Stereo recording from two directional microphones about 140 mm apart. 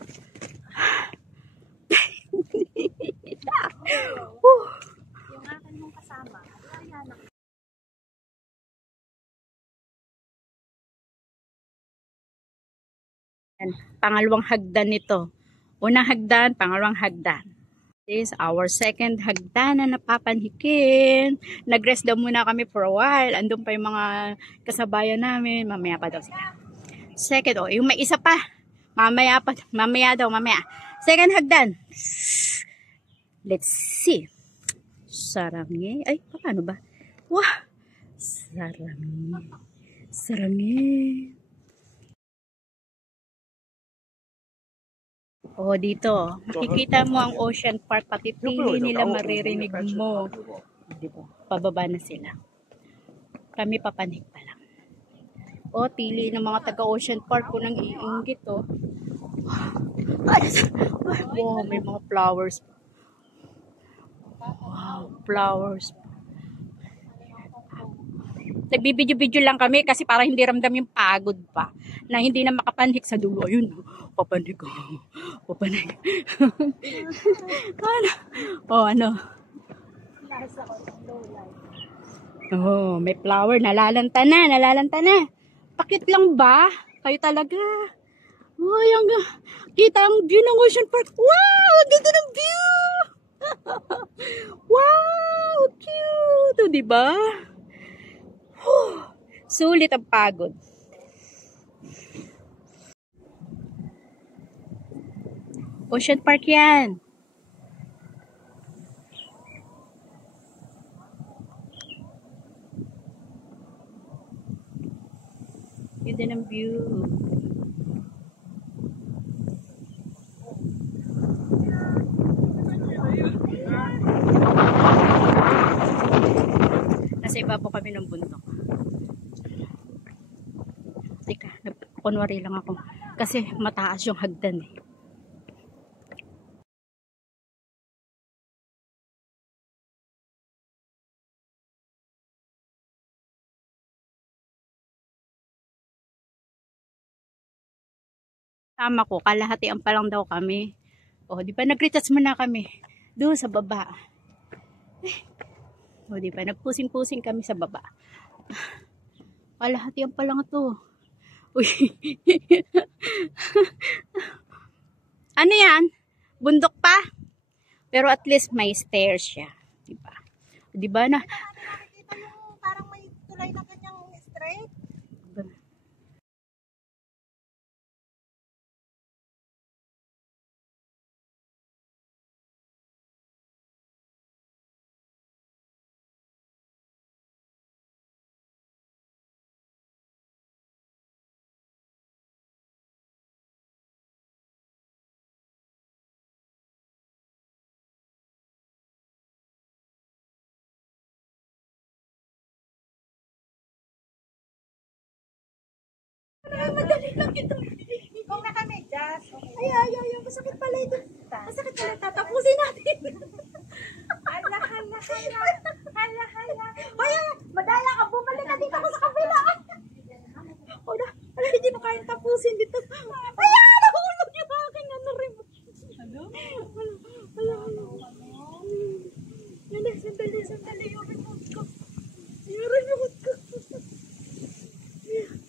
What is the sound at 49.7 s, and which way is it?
A woman's voice, centre (ahead or behind).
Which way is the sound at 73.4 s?
5° left (ahead or behind).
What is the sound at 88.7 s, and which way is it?
A woman's voice, 30° right (ahead or behind).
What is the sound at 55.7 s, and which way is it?
Speech, 15° right (ahead or behind).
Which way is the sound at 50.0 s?
15° right (ahead or behind).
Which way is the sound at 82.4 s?
15° right (ahead or behind).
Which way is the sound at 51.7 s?
10° right (ahead or behind).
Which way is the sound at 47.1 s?
5° right (ahead or behind).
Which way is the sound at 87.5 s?
40° right (ahead or behind).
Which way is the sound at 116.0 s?
10° left (ahead or behind).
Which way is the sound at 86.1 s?
35° right (ahead or behind).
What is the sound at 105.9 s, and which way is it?
Speech, centre (ahead or behind).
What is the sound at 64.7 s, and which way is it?
Speech, 15° right (ahead or behind).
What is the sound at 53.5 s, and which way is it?
Speech, 10° right (ahead or behind).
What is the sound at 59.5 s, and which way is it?
Speech, 20° right (ahead or behind).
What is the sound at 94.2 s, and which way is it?
Cat, 25° right (ahead or behind).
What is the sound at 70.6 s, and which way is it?
A woman's voice, centre (ahead or behind).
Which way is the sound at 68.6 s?
Centre (ahead or behind).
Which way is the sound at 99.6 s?
10° right (ahead or behind).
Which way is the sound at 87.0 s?
25° right (ahead or behind).